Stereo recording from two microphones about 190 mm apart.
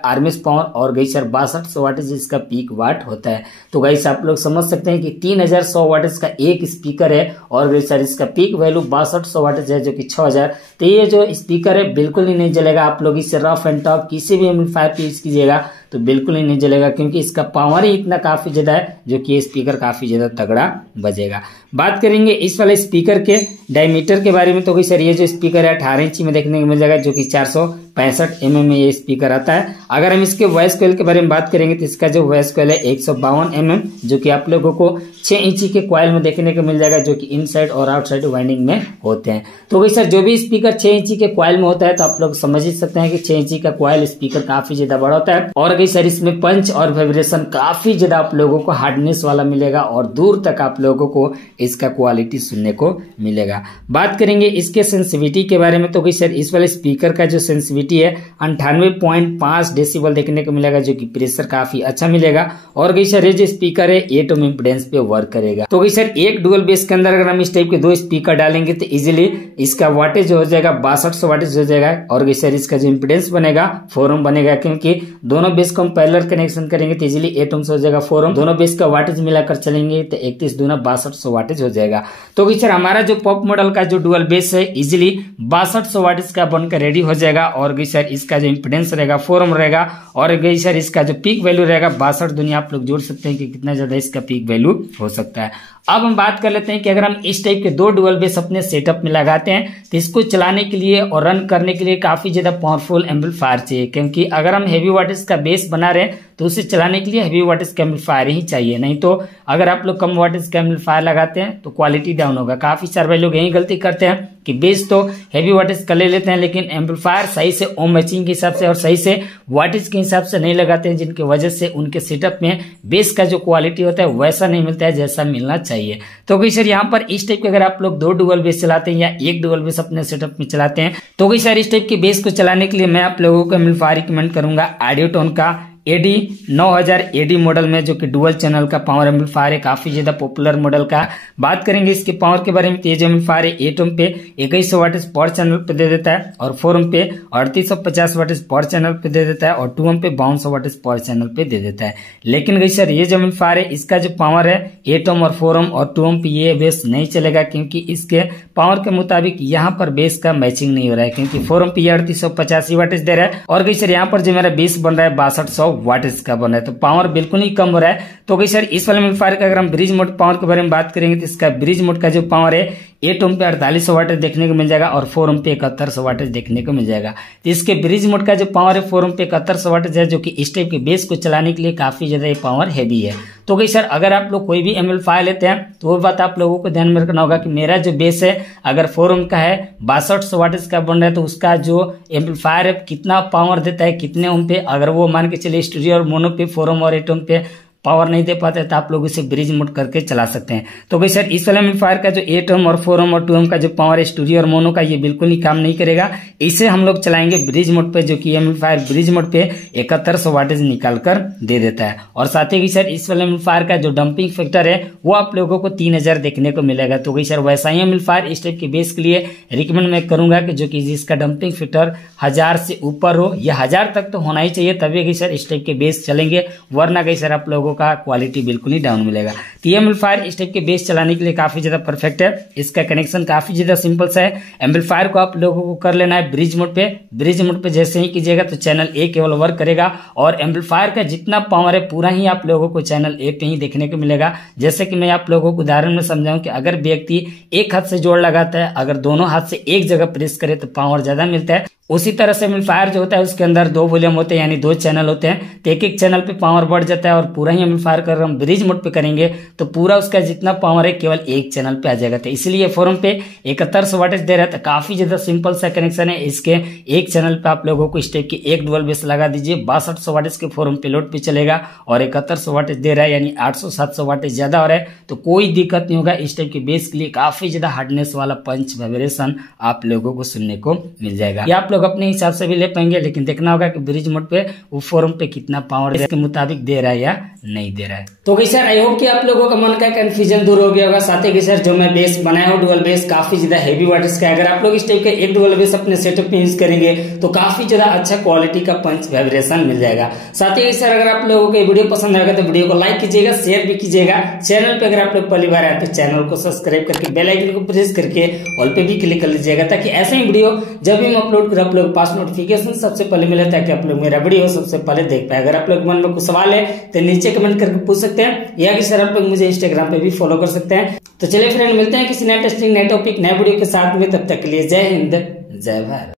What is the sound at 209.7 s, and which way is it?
Speech, 10° left (ahead or behind).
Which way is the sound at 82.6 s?
Centre (ahead or behind).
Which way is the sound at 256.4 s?
Centre (ahead or behind).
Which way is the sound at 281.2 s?
5° left (ahead or behind).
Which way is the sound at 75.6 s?
20° right (ahead or behind).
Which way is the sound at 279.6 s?
5° left (ahead or behind).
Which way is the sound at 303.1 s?
45° left (ahead or behind).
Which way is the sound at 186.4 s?
Centre (ahead or behind).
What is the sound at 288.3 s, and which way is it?
Speech, 45° left (ahead or behind).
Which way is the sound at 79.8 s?
5° right (ahead or behind).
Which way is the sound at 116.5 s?
Centre (ahead or behind).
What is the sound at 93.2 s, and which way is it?
Speech, centre (ahead or behind).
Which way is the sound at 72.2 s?
Centre (ahead or behind).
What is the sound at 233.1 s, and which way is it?
Speech, 5° left (ahead or behind).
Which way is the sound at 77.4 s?
20° right (ahead or behind).